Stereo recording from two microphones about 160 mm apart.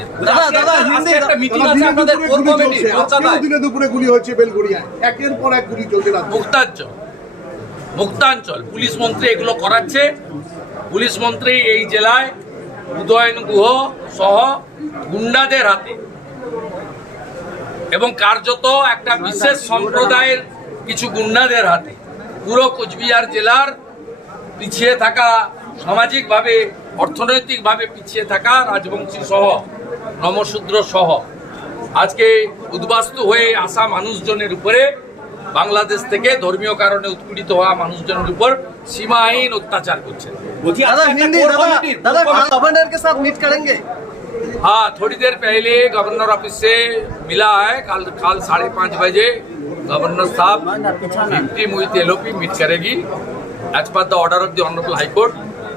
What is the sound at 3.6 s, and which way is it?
Speech, 60° right (ahead or behind).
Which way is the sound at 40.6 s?
40° right (ahead or behind).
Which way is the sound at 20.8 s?
5° right (ahead or behind).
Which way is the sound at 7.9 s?
5° right (ahead or behind).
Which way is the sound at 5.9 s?
65° right (ahead or behind).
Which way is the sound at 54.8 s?
Centre (ahead or behind).